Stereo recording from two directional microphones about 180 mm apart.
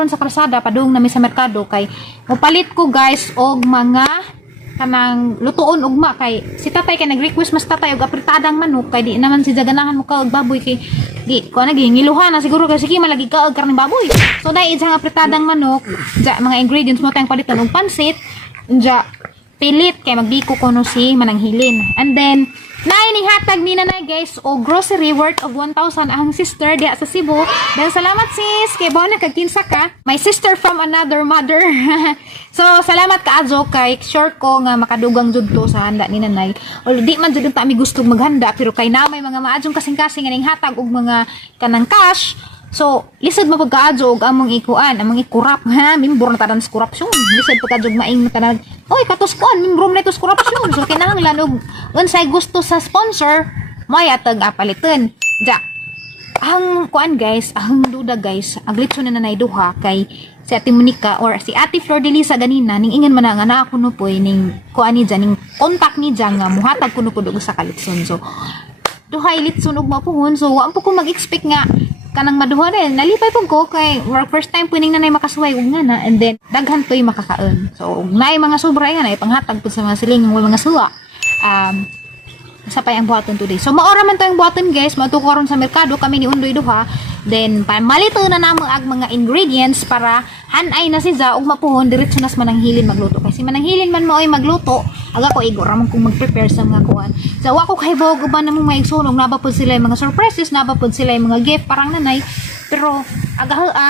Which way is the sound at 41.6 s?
30° left (ahead or behind).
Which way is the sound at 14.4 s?
35° left (ahead or behind).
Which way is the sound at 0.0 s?
30° left (ahead or behind).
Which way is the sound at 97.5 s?
25° left (ahead or behind).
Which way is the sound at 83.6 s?
25° left (ahead or behind).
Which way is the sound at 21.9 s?
35° left (ahead or behind).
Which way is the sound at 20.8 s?
30° left (ahead or behind).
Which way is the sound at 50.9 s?
30° left (ahead or behind).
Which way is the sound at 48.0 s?
30° left (ahead or behind).